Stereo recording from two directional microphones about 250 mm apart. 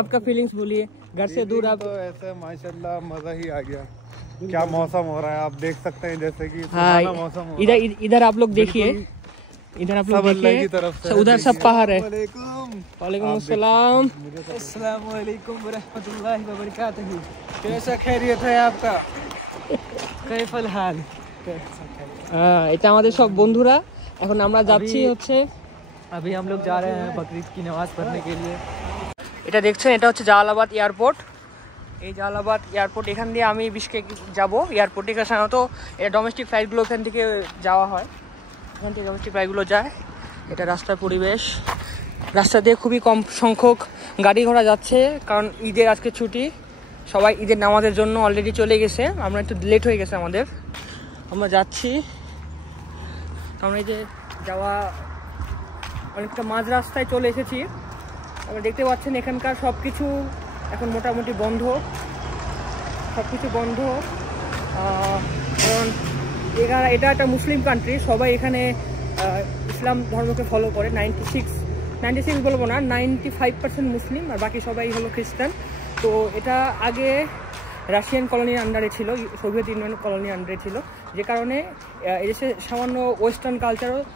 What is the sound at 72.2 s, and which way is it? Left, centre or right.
Speech, centre.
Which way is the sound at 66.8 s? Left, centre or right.
Centre.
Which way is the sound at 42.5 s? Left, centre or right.
Centre.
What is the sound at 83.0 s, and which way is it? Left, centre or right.
Speech, centre.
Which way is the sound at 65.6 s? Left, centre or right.
Left.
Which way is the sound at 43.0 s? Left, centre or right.
Centre.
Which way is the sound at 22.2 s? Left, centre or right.
Left.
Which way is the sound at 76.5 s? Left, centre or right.
Centre.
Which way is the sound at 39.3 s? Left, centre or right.
Centre.